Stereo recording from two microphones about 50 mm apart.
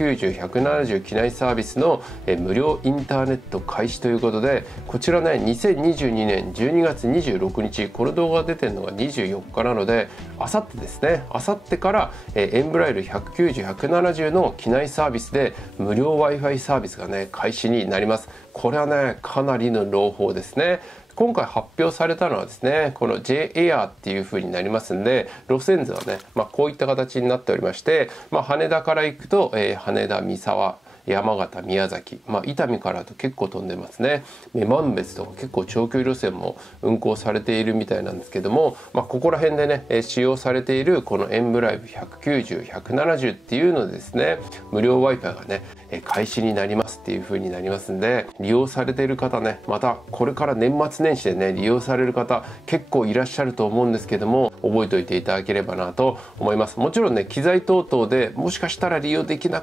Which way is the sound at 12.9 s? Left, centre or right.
Centre.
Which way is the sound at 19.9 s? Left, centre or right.
Left.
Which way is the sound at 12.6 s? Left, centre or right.
Centre.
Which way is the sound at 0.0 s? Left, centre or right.
Centre.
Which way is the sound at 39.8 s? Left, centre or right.
Centre.